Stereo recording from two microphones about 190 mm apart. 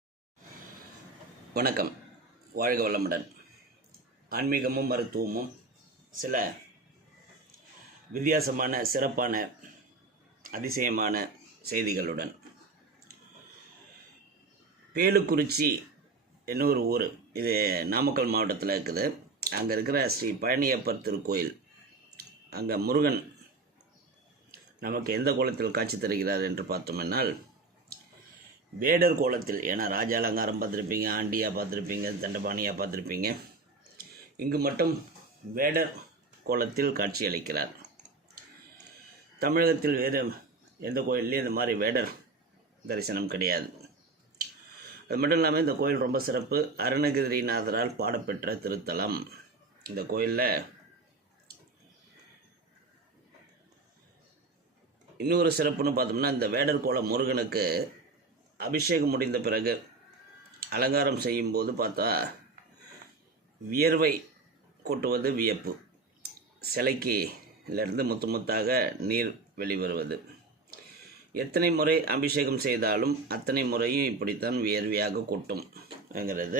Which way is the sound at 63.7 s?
50° right (ahead or behind).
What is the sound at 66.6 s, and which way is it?
Speech, 55° right (ahead or behind).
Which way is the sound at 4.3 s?
55° right (ahead or behind).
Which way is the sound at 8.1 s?
50° right (ahead or behind).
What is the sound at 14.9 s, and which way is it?
Speech, 55° right (ahead or behind).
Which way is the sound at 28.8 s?
50° right (ahead or behind).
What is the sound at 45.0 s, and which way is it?
Speech, 55° right (ahead or behind).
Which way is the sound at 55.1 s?
60° right (ahead or behind).